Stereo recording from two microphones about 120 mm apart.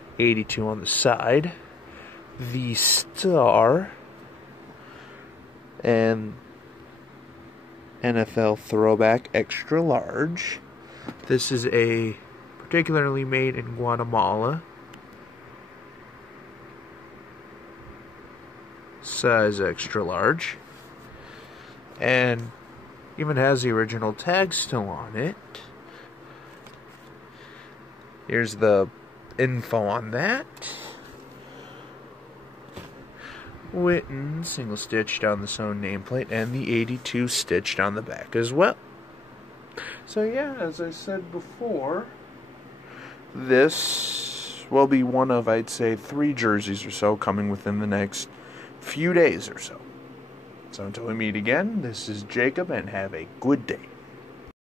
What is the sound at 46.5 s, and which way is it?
Speech, 15° left (ahead or behind).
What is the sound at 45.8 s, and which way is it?
Speech, 5° right (ahead or behind).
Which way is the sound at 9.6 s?
25° right (ahead or behind).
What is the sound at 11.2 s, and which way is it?
Speech, 10° left (ahead or behind).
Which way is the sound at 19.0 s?
10° left (ahead or behind).